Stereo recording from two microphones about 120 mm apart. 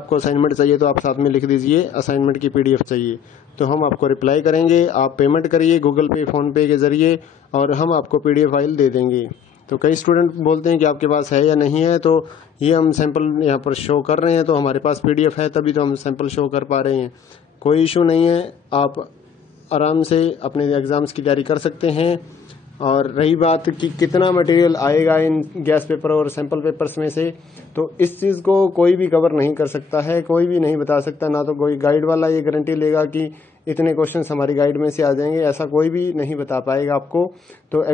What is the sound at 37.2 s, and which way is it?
A man's voice, 15° left (ahead or behind).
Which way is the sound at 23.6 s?
40° left (ahead or behind).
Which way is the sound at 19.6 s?
65° left (ahead or behind).